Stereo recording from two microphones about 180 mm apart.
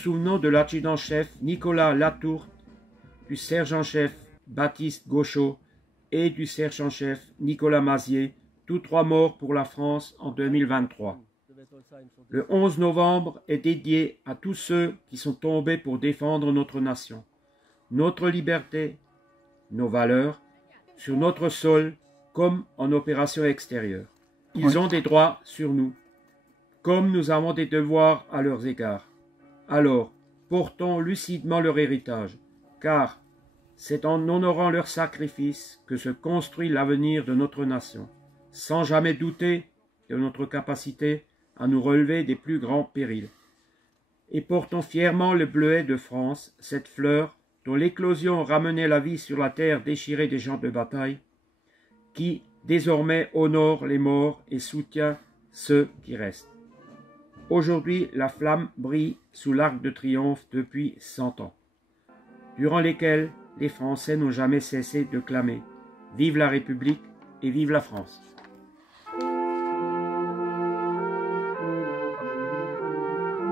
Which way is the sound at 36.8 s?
5° left (ahead or behind).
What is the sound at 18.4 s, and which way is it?
Speech, 5° left (ahead or behind).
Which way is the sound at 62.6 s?
5° left (ahead or behind).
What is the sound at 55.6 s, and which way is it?
Speech, 5° left (ahead or behind).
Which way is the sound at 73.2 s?
15° left (ahead or behind).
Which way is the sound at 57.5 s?
5° left (ahead or behind).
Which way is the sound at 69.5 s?
25° left (ahead or behind).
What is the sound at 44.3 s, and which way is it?
Speech, 5° left (ahead or behind).